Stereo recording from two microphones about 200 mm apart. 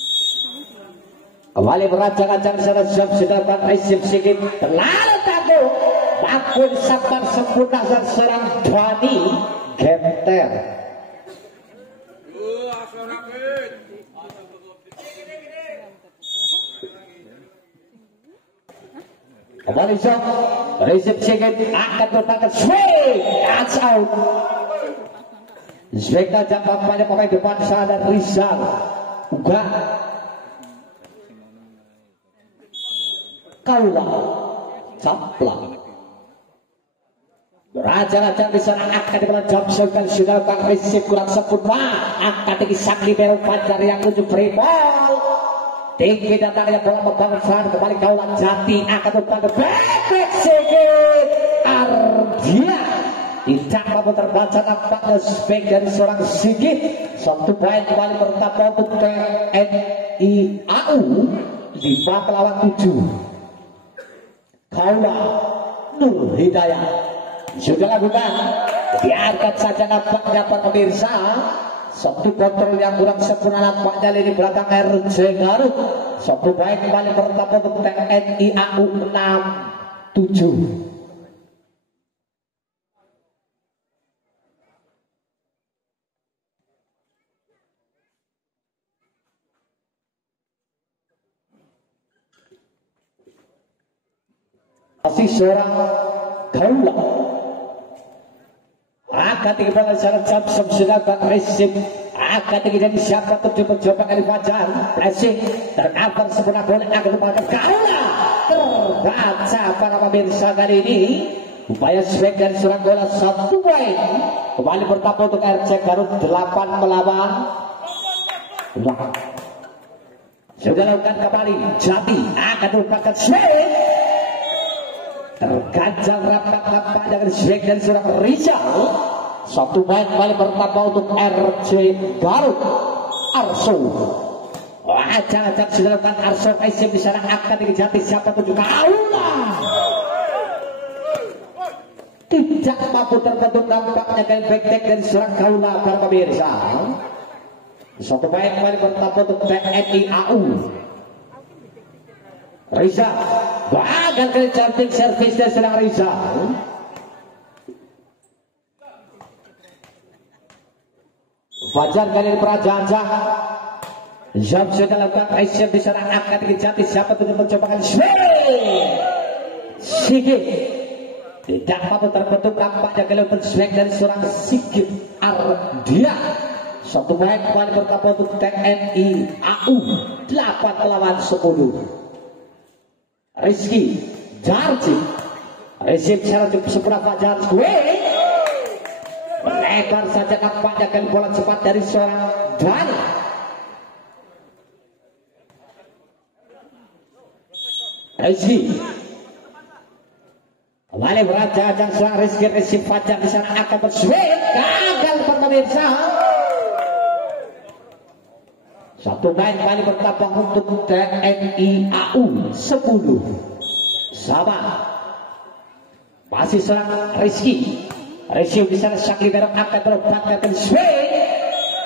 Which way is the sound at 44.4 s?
50° left (ahead or behind).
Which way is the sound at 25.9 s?
45° left (ahead or behind).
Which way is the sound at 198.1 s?
50° left (ahead or behind).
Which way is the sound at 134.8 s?
45° left (ahead or behind).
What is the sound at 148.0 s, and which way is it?
A man's voice, 45° left (ahead or behind).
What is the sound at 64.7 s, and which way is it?
A man's voice, 50° left (ahead or behind).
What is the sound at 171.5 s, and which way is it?
A man's voice, 45° left (ahead or behind).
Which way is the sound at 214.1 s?
45° left (ahead or behind).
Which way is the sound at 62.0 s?
50° left (ahead or behind).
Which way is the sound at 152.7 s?
50° left (ahead or behind).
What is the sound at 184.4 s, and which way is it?
A man's voice, 45° left (ahead or behind).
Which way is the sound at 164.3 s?
45° left (ahead or behind).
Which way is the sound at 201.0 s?
40° left (ahead or behind).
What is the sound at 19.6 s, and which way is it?
A man's voice, 45° left (ahead or behind).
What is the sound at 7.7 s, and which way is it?
A man's voice, 40° left (ahead or behind).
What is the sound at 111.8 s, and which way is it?
A man's voice, 45° left (ahead or behind).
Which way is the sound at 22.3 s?
40° left (ahead or behind).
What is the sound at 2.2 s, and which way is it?
A man's voice, 35° left (ahead or behind).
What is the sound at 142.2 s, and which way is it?
A man's voice, 50° left (ahead or behind).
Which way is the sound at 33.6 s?
50° left (ahead or behind).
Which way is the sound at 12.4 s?
65° right (ahead or behind).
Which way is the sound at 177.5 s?
50° left (ahead or behind).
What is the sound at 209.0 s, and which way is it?
A man's voice, 45° left (ahead or behind).